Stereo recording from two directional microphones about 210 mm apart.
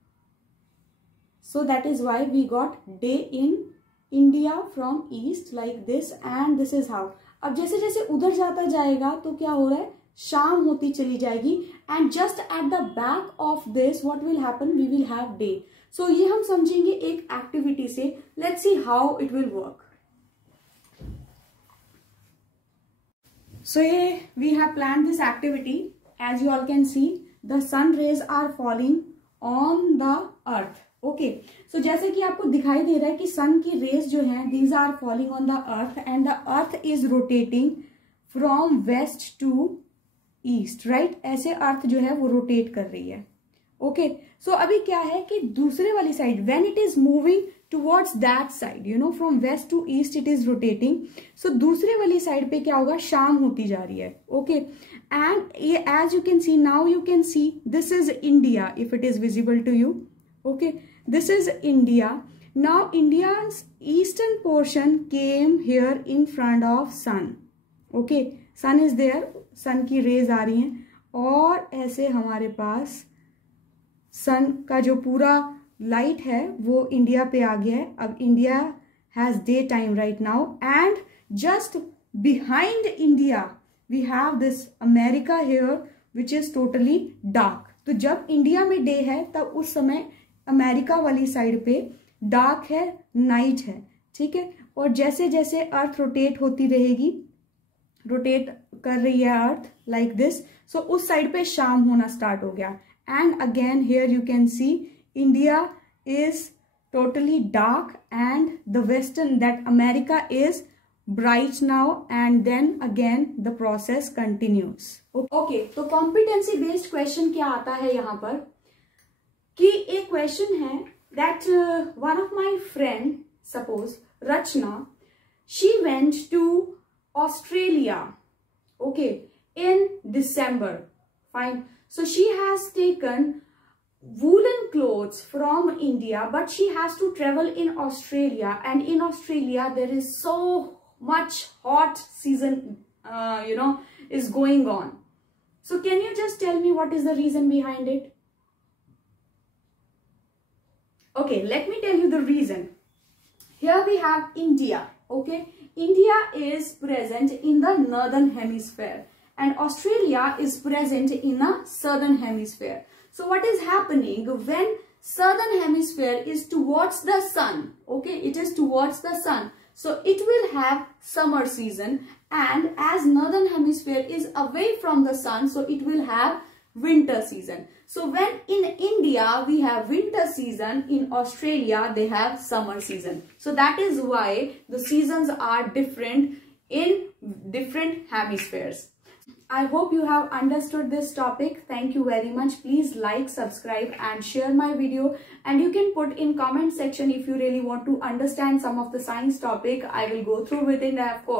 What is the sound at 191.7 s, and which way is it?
A woman's voice, 10° left (ahead or behind).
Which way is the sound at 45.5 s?
35° left (ahead or behind).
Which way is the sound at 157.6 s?
15° left (ahead or behind).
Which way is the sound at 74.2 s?
45° left (ahead or behind).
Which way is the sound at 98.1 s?
45° left (ahead or behind).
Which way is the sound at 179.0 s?
15° left (ahead or behind).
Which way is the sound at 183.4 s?
Centre (ahead or behind).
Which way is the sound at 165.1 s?
15° left (ahead or behind).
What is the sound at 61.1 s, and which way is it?
A woman's voice, 45° left (ahead or behind).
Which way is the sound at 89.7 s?
50° left (ahead or behind).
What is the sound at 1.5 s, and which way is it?
A woman's voice, 20° left (ahead or behind).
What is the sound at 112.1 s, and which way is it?
Speech, 50° left (ahead or behind).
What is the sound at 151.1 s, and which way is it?
A woman's voice, 5° left (ahead or behind).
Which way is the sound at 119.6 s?
Centre (ahead or behind).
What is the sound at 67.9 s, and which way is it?
Speech, 45° left (ahead or behind).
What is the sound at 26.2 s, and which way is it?
A woman's voice, 30° left (ahead or behind).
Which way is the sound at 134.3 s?
5° left (ahead or behind).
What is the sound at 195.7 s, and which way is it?
A woman's voice, 5° left (ahead or behind).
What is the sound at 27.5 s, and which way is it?
A woman's voice, 20° left (ahead or behind).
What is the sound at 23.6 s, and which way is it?
A woman's voice, 50° left (ahead or behind).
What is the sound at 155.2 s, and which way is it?
A woman's voice, 10° left (ahead or behind).